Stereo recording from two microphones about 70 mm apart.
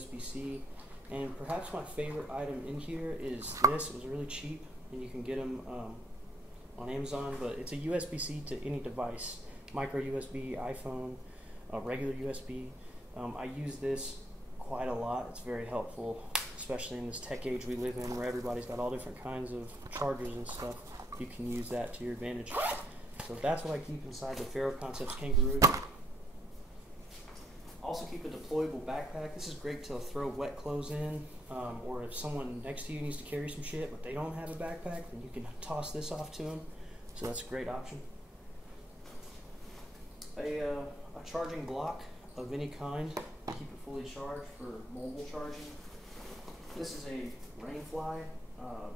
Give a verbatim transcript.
U S B C. And perhaps my favorite item in here is this. It was really cheap, and you can get them um, on Amazon, but it's a U S B C to any device, micro U S B, iPhone, uh, regular U S B. Um, I use this quite a lot. It's very helpful, especially in this tech age we live in where everybody's got all different kinds of chargers and stuff. You can use that to your advantage. So that's what I keep inside the Faro Concepts Kangaroo. Also keep a deployable backpack. This is great to throw wet clothes in, um, or if someone next to you needs to carry some shit but they don't have a backpack, then you can toss this off to them. So that's a great option. A, uh, a charging block of any kind. Keep it fully charged for mobile charging. This is a Rainfly uh,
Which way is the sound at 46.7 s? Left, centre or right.
Centre.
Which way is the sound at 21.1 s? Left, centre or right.
Right.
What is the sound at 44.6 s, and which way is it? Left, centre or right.
Speech, right.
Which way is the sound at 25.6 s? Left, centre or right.
Right.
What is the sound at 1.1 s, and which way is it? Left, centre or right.
Speech, centre.